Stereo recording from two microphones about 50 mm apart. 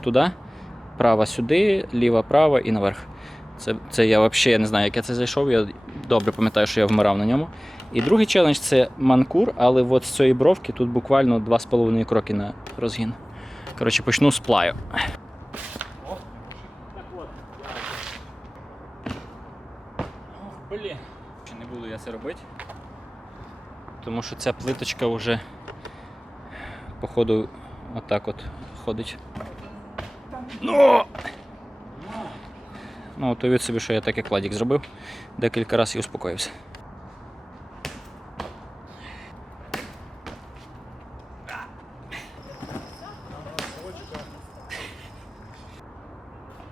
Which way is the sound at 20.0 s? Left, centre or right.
Centre.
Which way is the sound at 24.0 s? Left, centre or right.
Centre.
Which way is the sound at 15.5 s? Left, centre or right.
Right.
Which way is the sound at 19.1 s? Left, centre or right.
Centre.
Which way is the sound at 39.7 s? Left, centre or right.
Centre.